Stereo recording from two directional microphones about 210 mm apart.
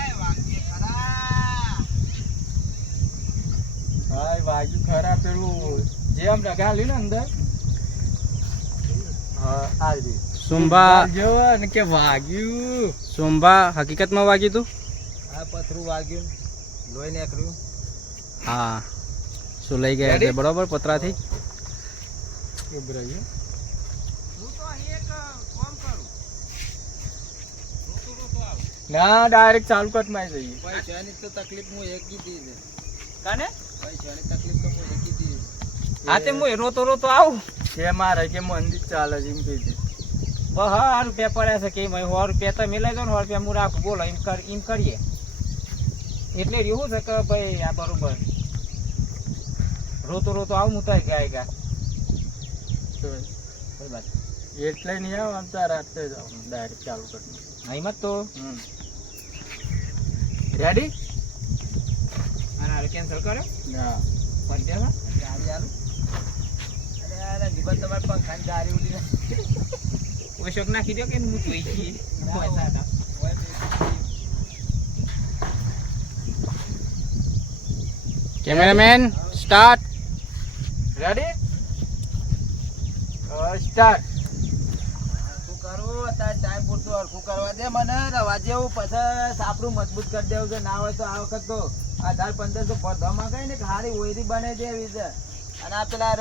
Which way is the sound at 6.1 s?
35° left (ahead or behind).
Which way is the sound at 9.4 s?
5° left (ahead or behind).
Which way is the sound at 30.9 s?
60° right (ahead or behind).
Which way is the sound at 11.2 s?
40° left (ahead or behind).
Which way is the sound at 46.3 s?
15° left (ahead or behind).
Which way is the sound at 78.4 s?
Centre (ahead or behind).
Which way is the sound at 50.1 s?
10° left (ahead or behind).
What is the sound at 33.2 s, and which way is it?
Speech, 5° left (ahead or behind).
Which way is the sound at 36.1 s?
Centre (ahead or behind).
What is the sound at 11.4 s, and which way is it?
Speech, 60° left (ahead or behind).